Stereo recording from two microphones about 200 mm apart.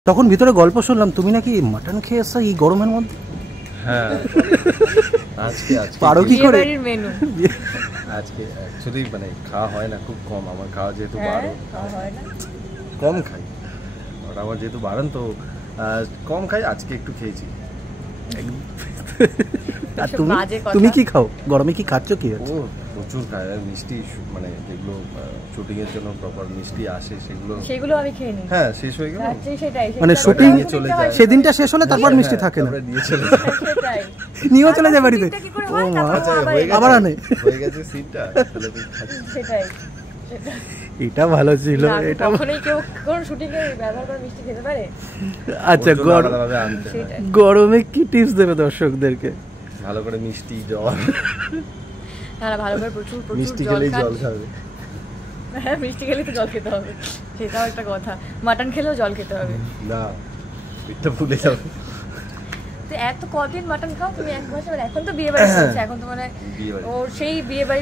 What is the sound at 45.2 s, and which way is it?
Speech, 10° right (ahead or behind).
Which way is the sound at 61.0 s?
15° right (ahead or behind).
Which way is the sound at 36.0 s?
10° right (ahead or behind).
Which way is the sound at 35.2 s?
15° left (ahead or behind).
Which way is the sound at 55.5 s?
5° left (ahead or behind).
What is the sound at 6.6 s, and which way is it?
Speech, 5° left (ahead or behind).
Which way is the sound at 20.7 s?
15° right (ahead or behind).